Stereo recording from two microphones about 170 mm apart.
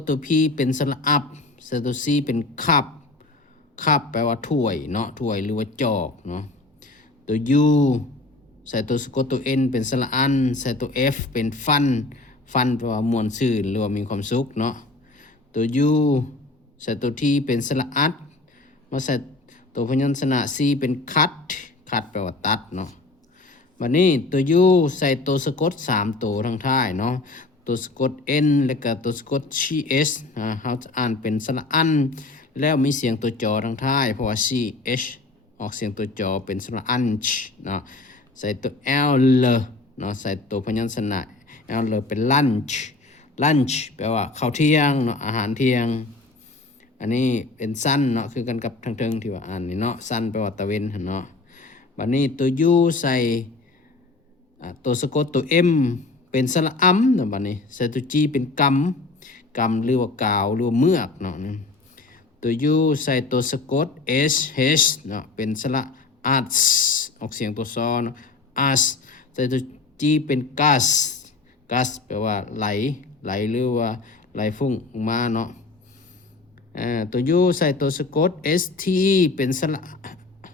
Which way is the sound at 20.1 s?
45° left (ahead or behind).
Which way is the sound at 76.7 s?
55° left (ahead or behind).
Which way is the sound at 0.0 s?
50° left (ahead or behind).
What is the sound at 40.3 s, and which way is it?
Speech, 50° left (ahead or behind).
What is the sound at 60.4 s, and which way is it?
Speech, 50° left (ahead or behind).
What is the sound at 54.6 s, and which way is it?
Speech, 50° left (ahead or behind).